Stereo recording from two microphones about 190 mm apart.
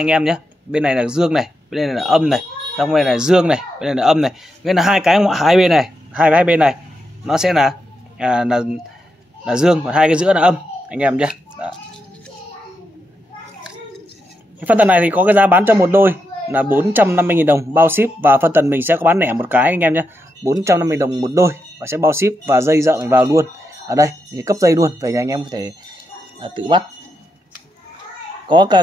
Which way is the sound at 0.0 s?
5° right (ahead or behind).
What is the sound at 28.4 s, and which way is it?
Speech, 25° right (ahead or behind).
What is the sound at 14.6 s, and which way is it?
A man's voice, 10° right (ahead or behind).